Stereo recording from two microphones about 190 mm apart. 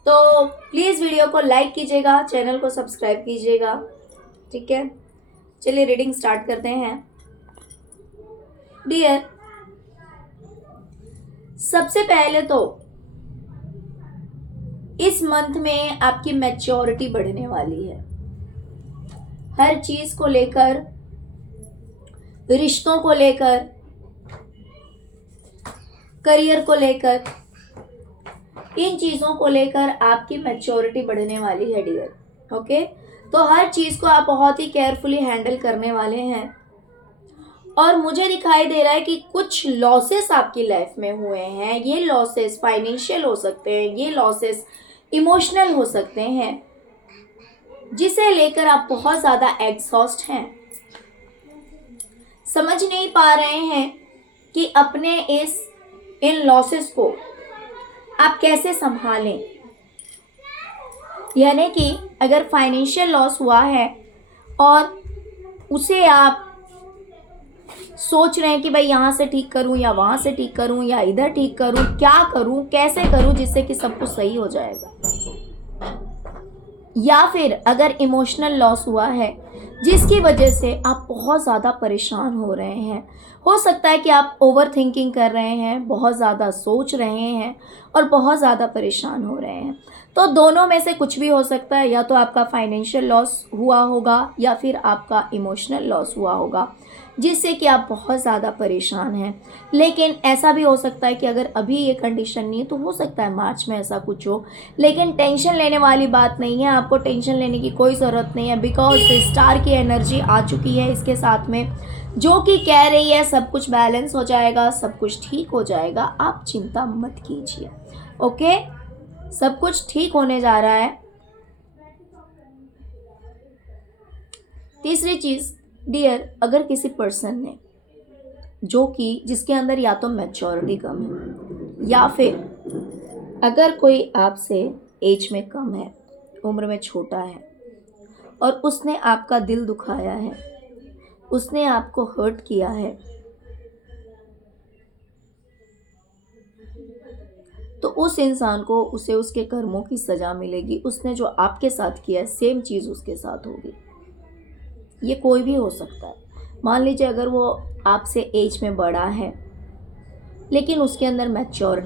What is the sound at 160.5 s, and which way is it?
A woman's voice, 40° right (ahead or behind).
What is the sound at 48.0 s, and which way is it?
A woman's voice, 35° right (ahead or behind).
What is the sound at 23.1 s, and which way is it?
A woman's voice, 35° right (ahead or behind).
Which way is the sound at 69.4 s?
40° right (ahead or behind).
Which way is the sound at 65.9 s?
40° right (ahead or behind).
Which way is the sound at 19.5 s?
40° right (ahead or behind).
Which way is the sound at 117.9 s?
35° right (ahead or behind).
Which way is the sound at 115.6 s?
35° right (ahead or behind).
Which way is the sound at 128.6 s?
40° right (ahead or behind).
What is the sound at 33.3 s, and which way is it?
A woman's voice, 40° right (ahead or behind).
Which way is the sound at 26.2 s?
40° right (ahead or behind).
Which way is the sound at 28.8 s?
40° right (ahead or behind).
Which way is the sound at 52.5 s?
40° right (ahead or behind).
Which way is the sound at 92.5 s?
40° right (ahead or behind).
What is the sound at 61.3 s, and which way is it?
A woman's voice, 40° right (ahead or behind).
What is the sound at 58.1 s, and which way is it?
A woman's voice, 40° right (ahead or behind).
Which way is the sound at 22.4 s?
35° right (ahead or behind).